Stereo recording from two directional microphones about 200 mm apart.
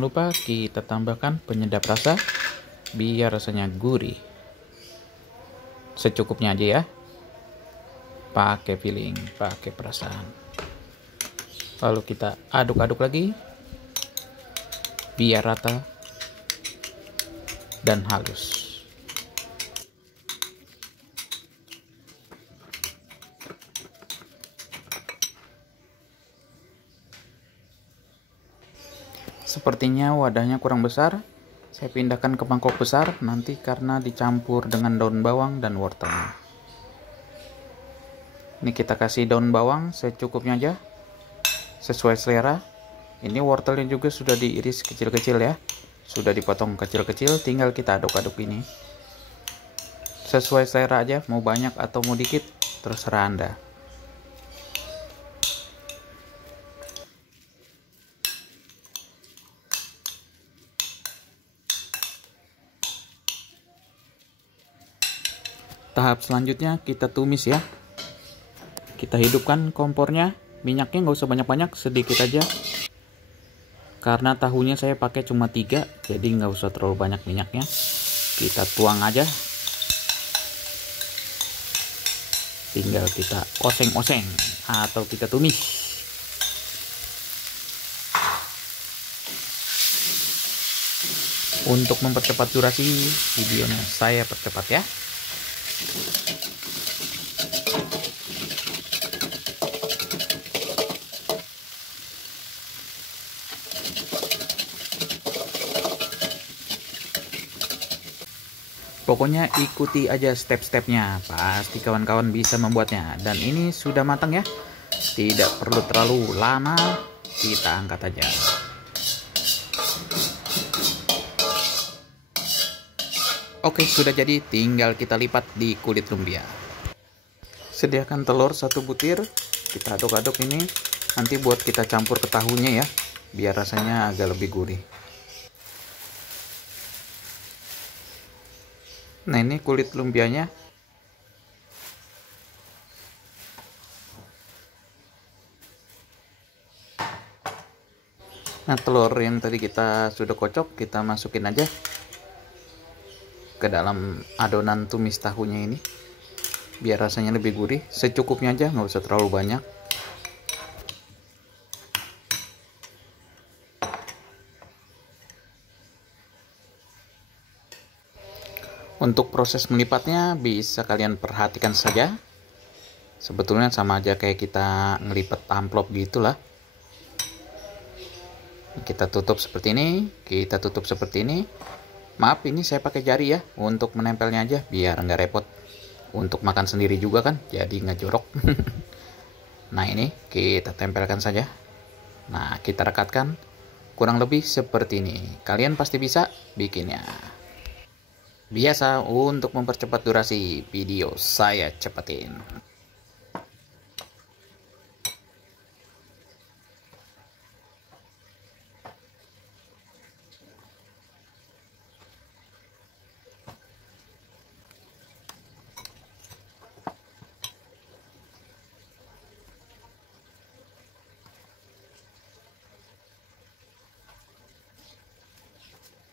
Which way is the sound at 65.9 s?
30° left (ahead or behind).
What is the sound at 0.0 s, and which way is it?
Speech, 20° left (ahead or behind).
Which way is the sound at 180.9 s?
15° left (ahead or behind).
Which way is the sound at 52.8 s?
20° left (ahead or behind).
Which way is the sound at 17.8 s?
20° left (ahead or behind).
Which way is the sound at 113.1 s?
20° left (ahead or behind).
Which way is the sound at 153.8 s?
15° left (ahead or behind).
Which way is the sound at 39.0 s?
5° left (ahead or behind).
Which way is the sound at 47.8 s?
20° left (ahead or behind).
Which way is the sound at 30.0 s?
25° left (ahead or behind).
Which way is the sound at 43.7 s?
5° left (ahead or behind).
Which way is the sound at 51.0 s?
5° left (ahead or behind).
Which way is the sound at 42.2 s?
20° left (ahead or behind).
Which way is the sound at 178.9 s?
20° left (ahead or behind).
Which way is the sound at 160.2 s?
35° left (ahead or behind).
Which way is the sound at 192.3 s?
20° left (ahead or behind).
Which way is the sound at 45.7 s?
Centre (ahead or behind).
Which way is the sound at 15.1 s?
25° left (ahead or behind).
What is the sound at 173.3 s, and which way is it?
Speech, 20° left (ahead or behind).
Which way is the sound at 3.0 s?
20° left (ahead or behind).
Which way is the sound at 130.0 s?
10° left (ahead or behind).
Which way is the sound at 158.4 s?
15° left (ahead or behind).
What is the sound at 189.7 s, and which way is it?
Speech, 20° left (ahead or behind).